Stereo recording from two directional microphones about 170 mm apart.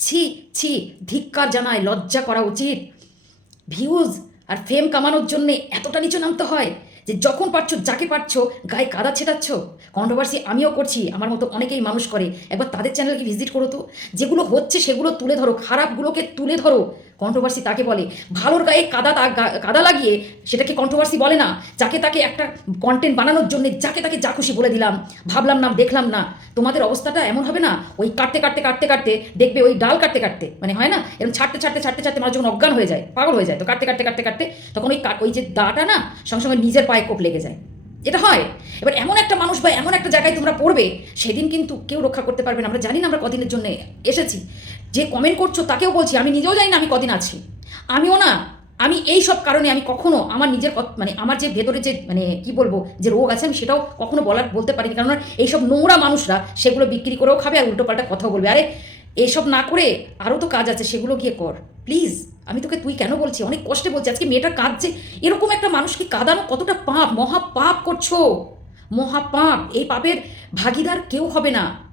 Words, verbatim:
ছি ছি, ধিক্কার জানায়, লজ্জা করা উচিত। ভিউজ আর ফেম কামানোর জন্যে এতটা নিচে নামতে হয় যে যখন পারছো যাকে পারছো গায়ে কাদা ছেটাচ্ছ। কন্ট্রোভার্সি আমিও করছি, আমার মতো অনেকেই মানুষ করে। একবার তাদের চ্যানেলকে ভিজিট করো তো, যেগুলো হচ্ছে সেগুলো তুলে ধরো, খারাপগুলোকে তুলে ধরো। কন্ট্রোভার্সি তাকে বলে, ভালোর গায়ে কাদা কাদা লাগিয়ে সেটাকে কন্ট্রোভার্সি বলে না। যাকে তাকে একটা কন্টেন্ট বানানোর জন্য যাকে তাকে যা খুশি বলে দিলাম, ভাবলাম না, দেখলাম না। তোমাদের অবস্থাটা এমন হবে না, ওই কাটতে কাটতে কাটতে কাটতে দেখবে ওই ডাল কাটতে কাটতে, মানে হয় না এরকম ছাড়তে ছাড়তে ছাড়তে ছাড়তে মানুষ যখন অজ্ঞান হয়ে যায়, পাগল হয়ে যায়, তো কাটতে কাটতে কাটতে কাটতে তখন ওই ওই যে দাটা না সঙ্গে সঙ্গে নিজের পায়ে কোপ লেগে যায়। এটা হয়। এবার এমন একটা মানুষ বা এমন একটা জায়গায় তোমরা পড়বে, সেদিন কিন্তু কেউ রক্ষা করতে পারবে না। আমরা জানি না আমরা কদিনের জন্য এসেছি। যে কমেন্ট করছো তাকেও বলছি, আমি নিজেও জানি না আমি কদিন আছি। আমিও না, আমি এই সব কারণে আমি কখনো আমার নিজের মানে আমার যে ভেতরে যে মানে কি বলবো যে রোগ আছে, আমি সেটাও কখনো বলার বলতে পারিনি। কারণ এইসব নোংরা মানুষরা সেগুলো বিক্রি করেও খাবে আর উল্টোপাল্টা কথাও বলবে। আরে এইসব না করে আরও তো কাজ আছে, সেগুলো গিয়ে কর প্লিজ। আমি তোকে তুই কেন বলছি, অনেক কষ্টে বলছি। আজকে মেয়েটা কাঁদছে, এরকম একটা মানুষকে কাঁদানো কতটা পাপ, মহা পাপ করছো, মহা পাপ। এই পাপের ভাগিদার কেউ হবে না।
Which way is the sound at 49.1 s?
20° left (ahead or behind).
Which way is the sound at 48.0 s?
20° left (ahead or behind).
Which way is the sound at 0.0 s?
20° left (ahead or behind).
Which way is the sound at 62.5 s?
20° left (ahead or behind).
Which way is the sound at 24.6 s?
20° left (ahead or behind).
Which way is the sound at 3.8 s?
20° left (ahead or behind).